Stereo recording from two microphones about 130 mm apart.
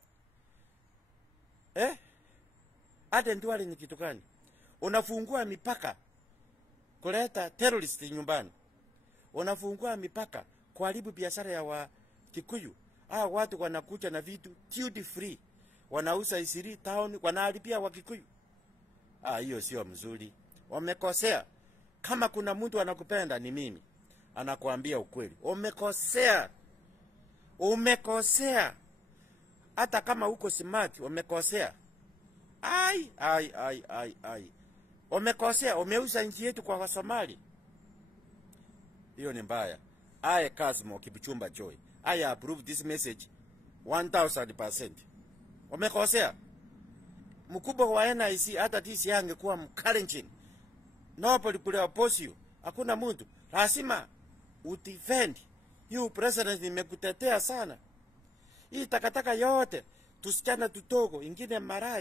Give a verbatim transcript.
Eh? Ade Duale ni kitu gani? Unafungua mipaka kuleta terrorist nyumbani. Unafungua mipaka kuharibu biashara ya wa Kikuyu. Ah, watu wanakuja na vitu duty free. Wanauza isiri town, wanaharibia wa Kikuyu. Ah, hiyo sio mzuri. Wamekosea. Kama kuna mtu anakupenda ni mimi. Anakuambia ukweli. Umekosea. Umekosea. Hata kama uko smart, umekosea. Ai, ai, ai, ai, ai. Umekosea, umeuza nchi yetu kwa Wasomali. Hiyo ni mbaya. I, Kasmo Kipchumba Joy, I approve this message one thousand percent. Umekosea. Mkubwa wa N I C hata tisi yange kuwa mkalenjini. Nobody could oppose you. Hakuna mtu. Lazima udefend. You president nimekutetea sana. Hii takataka yote tusichana tutogo ingine marai.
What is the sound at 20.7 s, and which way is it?
A man's voice, 20° right (ahead or behind).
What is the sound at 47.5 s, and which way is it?
A man's voice, 25° right (ahead or behind).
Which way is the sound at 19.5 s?
20° right (ahead or behind).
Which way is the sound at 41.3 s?
15° right (ahead or behind).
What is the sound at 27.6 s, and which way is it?
A man's voice, 15° right (ahead or behind).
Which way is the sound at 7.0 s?
15° right (ahead or behind).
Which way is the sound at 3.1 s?
20° right (ahead or behind).